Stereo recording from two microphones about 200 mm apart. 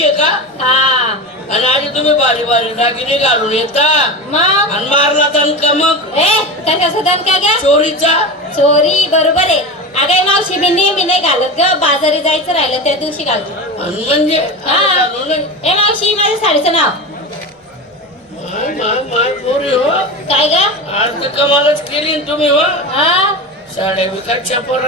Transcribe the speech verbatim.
का आणि आधी तुम्ही बारी बारी दागिने घालून येता मग आणि मारला दणका मग ए कशाचा दणका ग चोरीचा चोरी बरोबर आहे अगं मावशी मी नेहमी नाही घालत ग बाजारी जायचं राहिलं त्या दिवशी घालतो म्हणजे हा ए मावशी माझ्या साडीचं नाव माय पोरी हो काय ग आज तर कमालच केली तुम्ही हो हा साड्या विकायच्या पोरा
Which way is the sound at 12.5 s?
30° left (ahead or behind).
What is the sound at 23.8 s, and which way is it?
A woman's voice, 30° left (ahead or behind).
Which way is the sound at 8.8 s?
35° left (ahead or behind).